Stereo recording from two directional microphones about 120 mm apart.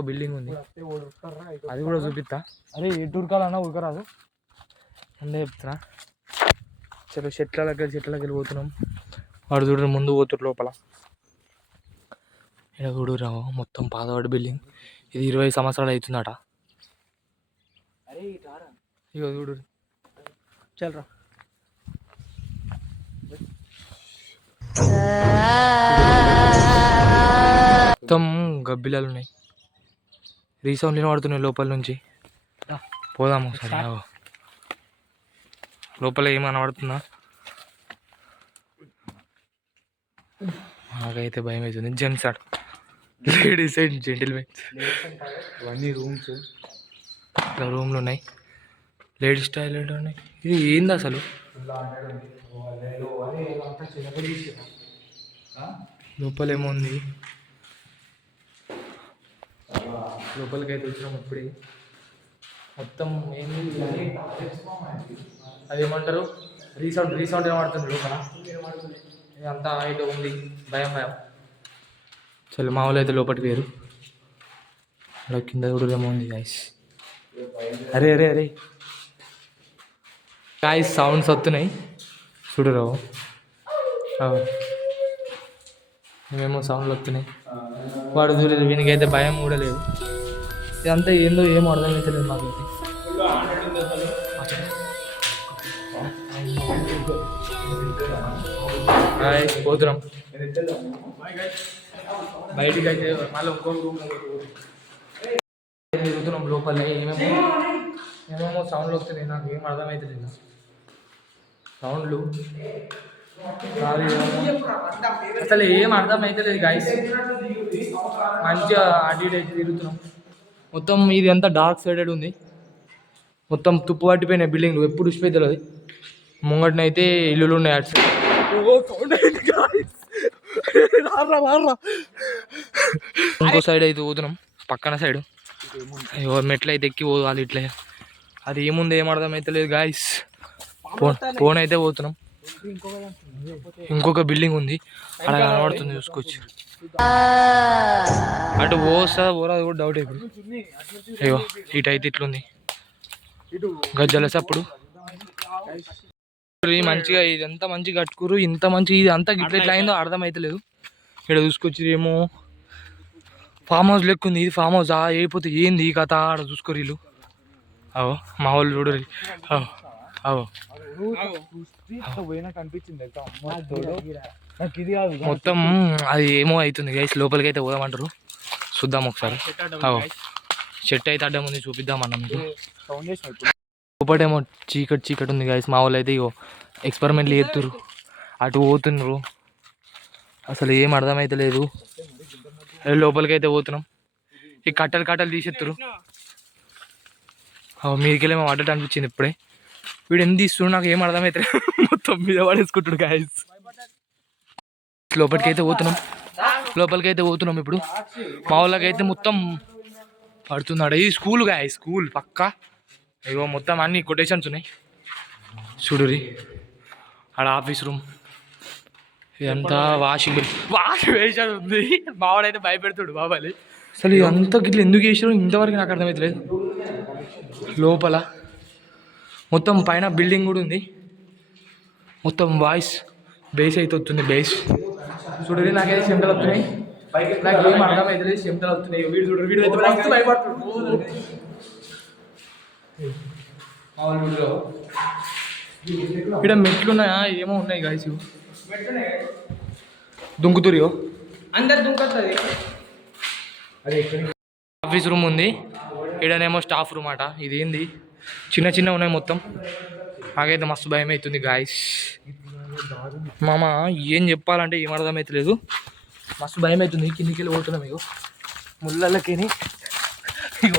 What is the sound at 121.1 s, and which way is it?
Speech, 10° right (ahead or behind).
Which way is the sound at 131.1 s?
40° left (ahead or behind).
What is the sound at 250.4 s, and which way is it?
Speech, 5° left (ahead or behind).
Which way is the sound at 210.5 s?
Centre (ahead or behind).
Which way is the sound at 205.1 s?
15° left (ahead or behind).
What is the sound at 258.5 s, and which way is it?
A man's voice, 10° left (ahead or behind).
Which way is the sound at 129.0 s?
35° left (ahead or behind).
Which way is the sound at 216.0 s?
30° left (ahead or behind).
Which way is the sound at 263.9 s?
5° right (ahead or behind).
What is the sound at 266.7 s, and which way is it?
Speech, 40° left (ahead or behind).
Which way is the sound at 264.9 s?
25° left (ahead or behind).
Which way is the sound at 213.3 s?
20° left (ahead or behind).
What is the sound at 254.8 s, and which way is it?
Speech, centre (ahead or behind).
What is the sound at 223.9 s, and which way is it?
A man's voice, 25° left (ahead or behind).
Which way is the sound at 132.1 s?
20° right (ahead or behind).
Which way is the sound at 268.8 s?
5° left (ahead or behind).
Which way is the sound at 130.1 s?
Centre (ahead or behind).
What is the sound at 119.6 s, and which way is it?
Speech, 30° left (ahead or behind).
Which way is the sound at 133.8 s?
35° left (ahead or behind).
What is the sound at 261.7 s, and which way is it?
Speech, 45° left (ahead or behind).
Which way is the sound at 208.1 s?
5° left (ahead or behind).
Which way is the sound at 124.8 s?
35° right (ahead or behind).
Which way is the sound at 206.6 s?
10° right (ahead or behind).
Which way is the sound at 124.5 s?
5° right (ahead or behind).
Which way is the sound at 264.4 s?
15° left (ahead or behind).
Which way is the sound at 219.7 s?
5° right (ahead or behind).